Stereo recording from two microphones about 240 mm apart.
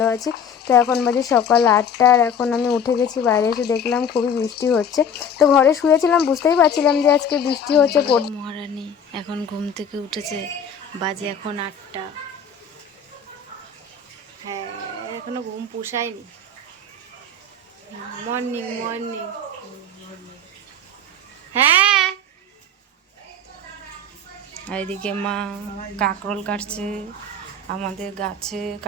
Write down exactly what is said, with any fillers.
আছে। তো এখন বাজে সকাল আটটা, আর এখন আমি উঠে গেছি, বাইরে এসে দেখলাম খুবই বৃষ্টি হচ্ছে। তো ঘরে শুয়েছিলাম, বুঝতেই পারছিলাম যে আজকে বৃষ্টি হচ্ছে। মহারানী এখন ঘুম থেকে উঠেছে, বাজে এখন আটটা। হ্যাঁ, এখনো ঘুম পোষায়নি। মর্নিং মর্নিং হ্যাঁ। এইদিকে মা কাঁকরোল কাটছে আমাদের গাছে।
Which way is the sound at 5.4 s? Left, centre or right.
Centre.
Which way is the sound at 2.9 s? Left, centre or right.
Left.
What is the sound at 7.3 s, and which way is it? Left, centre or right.
Speech, left.